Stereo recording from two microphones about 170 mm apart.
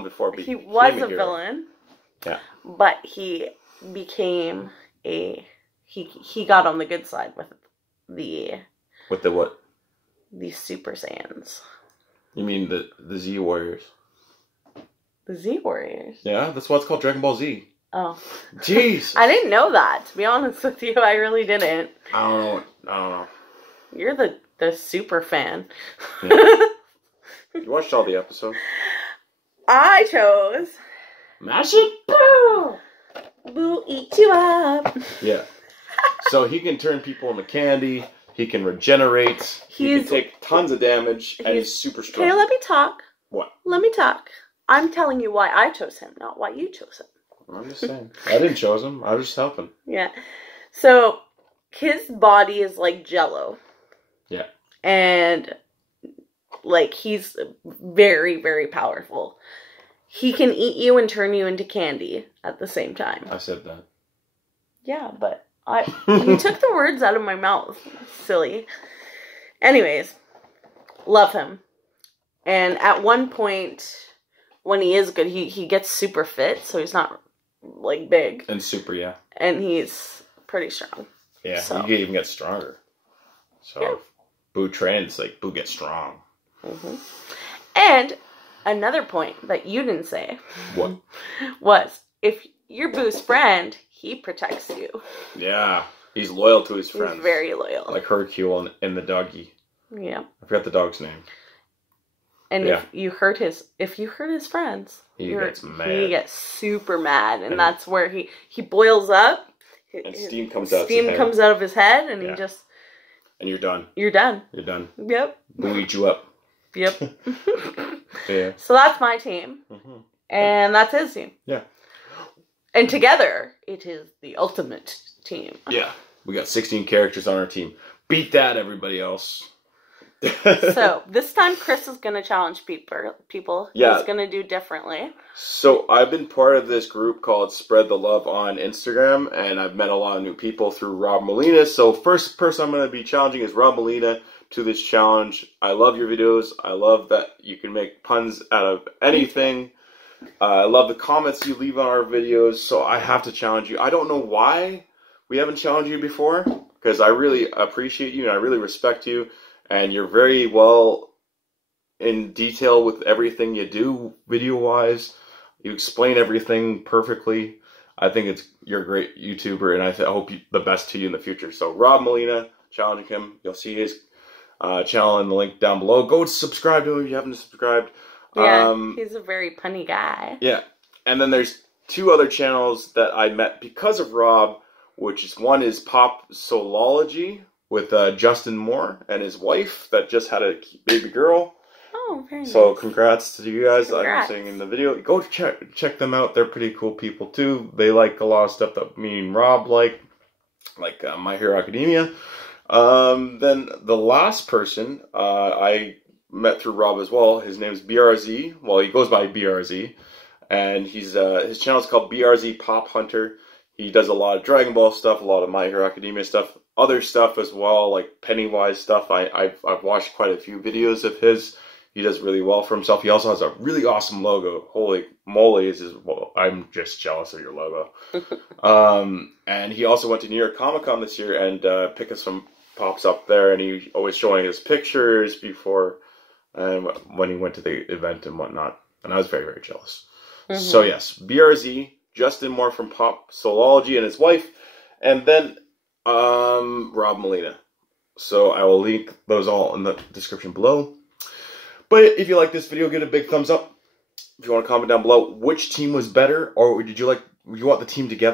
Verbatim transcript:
before he was a, a villain. Yeah. But he became a he he got on the good side with the with the what? The Super Saiyans. You mean the the Z Warriors? The Z Warriors. Yeah, that's why it's called Dragon Ball Z. Oh. Jeez. I didn't know that. To be honest with you, I really didn't. I don't know. I don't know. You're the the super fan. Yeah. You watched all the episodes? I chose Majin Buu. Buu eat you up. Yeah. So he can turn people into candy. He can regenerate. He's, he can take tons of damage, he's, and he's super strong. Okay, let me talk. What? Let me talk. I'm telling you why I chose him, not why you chose him. I'm just saying. I didn't choose him. I was just helping. Yeah. So his body is like Jello. Yeah. And like he's very, very powerful. He can eat you and turn you into candy at the same time. I said that. Yeah, but I you took the words out of my mouth. Silly. Anyways, love him. And at one point, when he is good, he, he gets super fit, so he's not, like, big. And super, yeah. And he's pretty strong. Yeah, so. He even gets stronger. So, yeah. Buu trains, like, Buu gets strong. Mm-hmm. And another point that you didn't say. What? Was, if you're Buu's friend, he protects you. Yeah, he's loyal to his friends. He's very loyal. Like Hercule and, and the doggy. Yeah. I forgot the dog's name. And yeah. if you hurt his, if you hurt his friends, he gets mad. He gets super mad, and, and that's where he he boils up. And his, steam comes out. Steam comes out of his head, and yeah. he just. And you're done. You're done. You're done. Yep. We'll eat you up. Yep. Yeah. So that's my team, mm-hmm. and that's his team. Yeah. And together, it is the ultimate team. Yeah. We got sixteen characters on our team. Beat that, everybody else. So, this time Chris is going to challenge people. people. Yeah. He's going to do differently. So, I've been part of this group called Spread the Love on Instagram, and I've met a lot of new people through Rob Molina. So, first person I'm going to be challenging is Rob Molina to this challenge. I love your videos. I love that you can make puns out of anything. Uh, I love the comments you leave on our videos, so I have to challenge you. I don't know why we haven't challenged you before, because I really appreciate you and I really respect you. And you're very well in detail with everything you do, video-wise. You explain everything perfectly. I think it's you're a great YouTuber, and I, th I hope you, the best to you in the future. So, Rob Molina, challenging him. You'll see his uh, channel in the link down below. Go subscribe to him if you haven't subscribed. Yeah, um, he's a very punny guy. Yeah. And then there's two other channels that I met because of Rob, which is one is Pop Solology, with uh, Justin Moore and his wife that just had a baby girl. Oh, very nice. So congrats to you guys. Congrats. I'm saying in the video. Go check check them out. They're pretty cool people too. They like a lot of stuff that me and Rob like, like uh, My Hero Academia. Um, then the last person uh, I met through Rob as well. His name is B R Z. Well, he goes by B R Z, and he's uh, his channel is called B R Z Pop Hunter. He does a lot of Dragon Ball stuff, a lot of My Hero Academia stuff. Other stuff as well, like Pennywise stuff. I, I've, I've watched quite a few videos of his. He does really well for himself. He also has a really awesome logo. Holy moly, is his, well, I'm just jealous of your logo. um, and he also went to New York Comic Con this year and uh, picked some pops up there. And he always showing his pictures before and when he went to the event and whatnot. And I was very, very jealous. Mm-hmm. So yes, B R Z, Justin Moore from Pop Solology and his wife. And then Um, Rob Molina. So I will link those all in the description below. But if you like this video, give it a big thumbs up. If you want to comment down below, which team was better, or did you like, you want the team together?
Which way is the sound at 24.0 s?
5° right (ahead or behind).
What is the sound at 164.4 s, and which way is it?
Speech, 20° left (ahead or behind).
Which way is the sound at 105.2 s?
20° left (ahead or behind).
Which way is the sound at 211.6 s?
25° left (ahead or behind).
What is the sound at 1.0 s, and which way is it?
Speech, 10° right (ahead or behind).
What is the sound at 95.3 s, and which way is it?
Speech, 20° left (ahead or behind).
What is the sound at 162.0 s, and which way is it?
Speech, 15° left (ahead or behind).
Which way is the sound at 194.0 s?
5° right (ahead or behind).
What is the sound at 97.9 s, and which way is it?
Speech, 20° left (ahead or behind).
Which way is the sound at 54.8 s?
5° right (ahead or behind).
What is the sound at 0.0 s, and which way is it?
Speech, 20° left (ahead or behind).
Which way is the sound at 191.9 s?
10° right (ahead or behind).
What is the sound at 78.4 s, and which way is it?
Speech, 20° left (ahead or behind).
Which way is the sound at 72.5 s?
Centre (ahead or behind).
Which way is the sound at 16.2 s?
20° left (ahead or behind).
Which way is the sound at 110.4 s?
15° left (ahead or behind).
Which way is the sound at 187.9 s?
20° left (ahead or behind).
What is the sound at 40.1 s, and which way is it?
Speech, 15° left (ahead or behind).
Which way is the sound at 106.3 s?
Centre (ahead or behind).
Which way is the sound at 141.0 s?
20° left (ahead or behind).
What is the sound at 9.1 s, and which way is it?
Speech, 20° left (ahead or behind).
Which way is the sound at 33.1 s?
10° right (ahead or behind).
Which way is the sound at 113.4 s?
20° left (ahead or behind).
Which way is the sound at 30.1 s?
10° right (ahead or behind).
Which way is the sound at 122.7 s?
5° right (ahead or behind).